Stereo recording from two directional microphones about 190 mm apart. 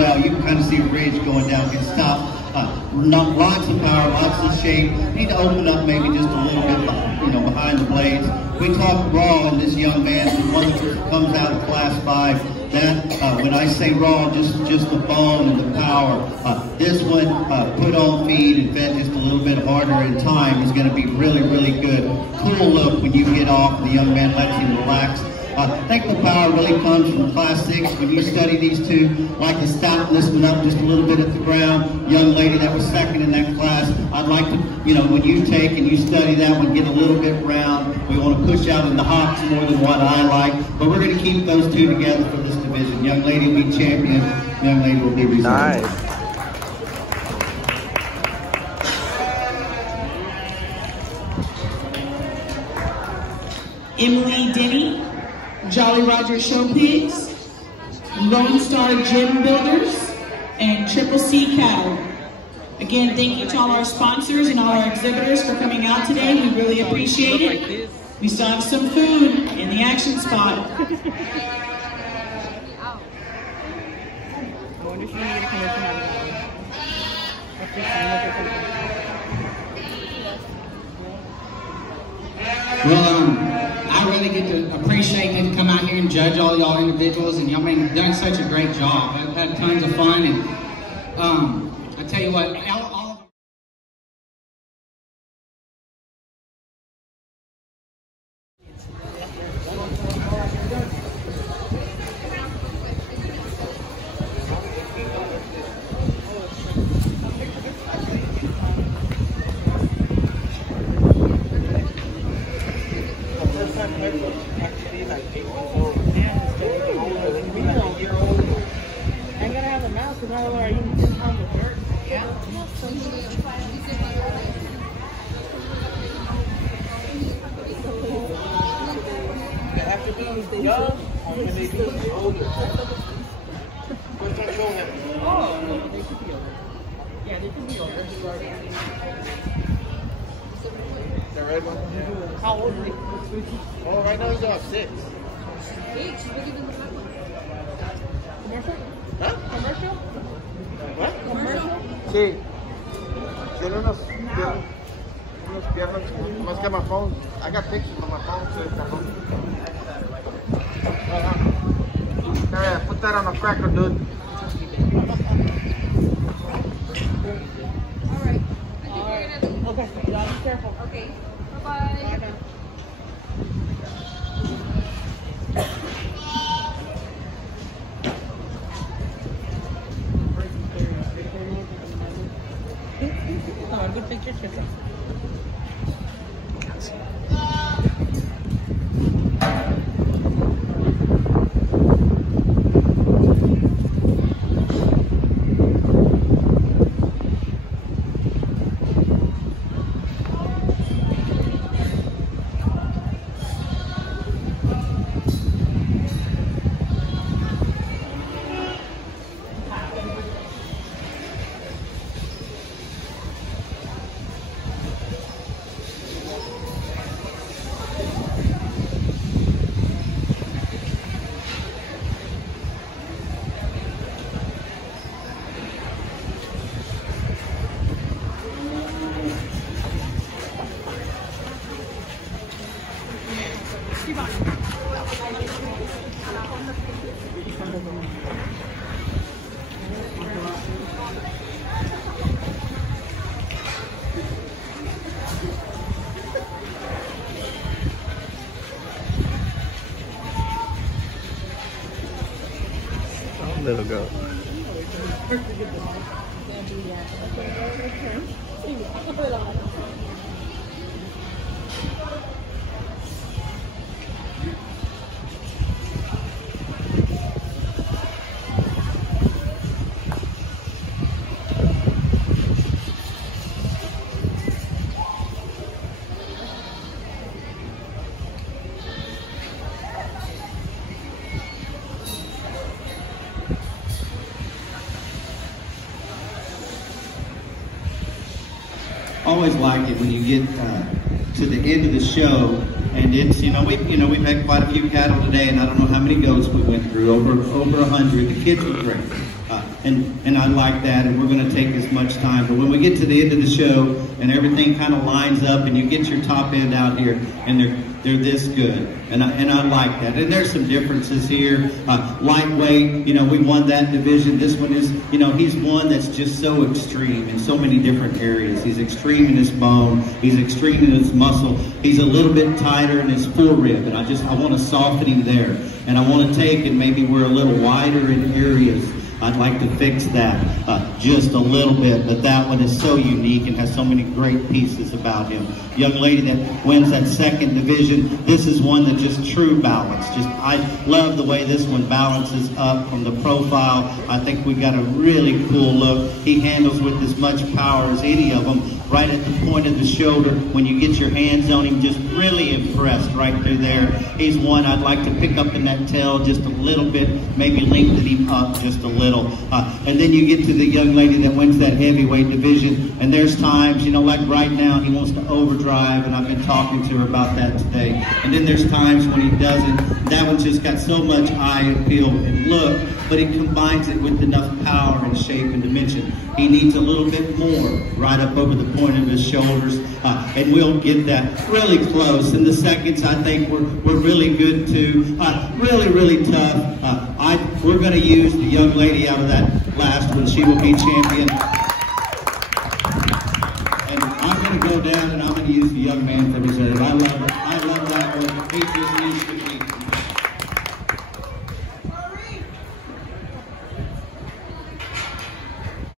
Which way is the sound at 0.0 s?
50° left (ahead or behind).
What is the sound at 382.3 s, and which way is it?
A man's voice, 35° left (ahead or behind).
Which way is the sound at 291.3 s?
35° left (ahead or behind).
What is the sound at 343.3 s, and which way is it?
A man's voice, 40° left (ahead or behind).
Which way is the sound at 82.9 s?
40° left (ahead or behind).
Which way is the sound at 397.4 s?
35° left (ahead or behind).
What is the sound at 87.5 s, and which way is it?
A man's voice, 40° left (ahead or behind).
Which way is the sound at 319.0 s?
35° left (ahead or behind).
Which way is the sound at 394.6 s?
35° left (ahead or behind).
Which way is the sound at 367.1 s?
35° left (ahead or behind).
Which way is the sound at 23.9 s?
50° left (ahead or behind).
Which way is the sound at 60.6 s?
40° left (ahead or behind).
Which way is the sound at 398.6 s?
20° right (ahead or behind).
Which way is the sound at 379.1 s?
40° left (ahead or behind).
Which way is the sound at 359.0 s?
40° left (ahead or behind).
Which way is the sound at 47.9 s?
40° right (ahead or behind).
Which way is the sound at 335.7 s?
40° left (ahead or behind).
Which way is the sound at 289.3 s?
35° left (ahead or behind).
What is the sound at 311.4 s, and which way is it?
A man's voice, 35° left (ahead or behind).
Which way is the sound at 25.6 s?
50° left (ahead or behind).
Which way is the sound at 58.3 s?
40° left (ahead or behind).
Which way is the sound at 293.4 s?
35° left (ahead or behind).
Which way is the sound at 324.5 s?
35° left (ahead or behind).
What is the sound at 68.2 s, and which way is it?
A woman's voice, 40° left (ahead or behind).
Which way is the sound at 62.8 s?
35° left (ahead or behind).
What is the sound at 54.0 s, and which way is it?
A woman's voice, 40° left (ahead or behind).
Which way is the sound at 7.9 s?
50° left (ahead or behind).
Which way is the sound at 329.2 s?
35° left (ahead or behind).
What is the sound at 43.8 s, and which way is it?
A man's voice, 45° left (ahead or behind).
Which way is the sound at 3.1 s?
50° left (ahead or behind).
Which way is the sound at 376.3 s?
35° left (ahead or behind).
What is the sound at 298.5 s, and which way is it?
A man's voice, 35° left (ahead or behind).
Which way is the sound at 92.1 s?
40° left (ahead or behind).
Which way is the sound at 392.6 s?
20° right (ahead or behind).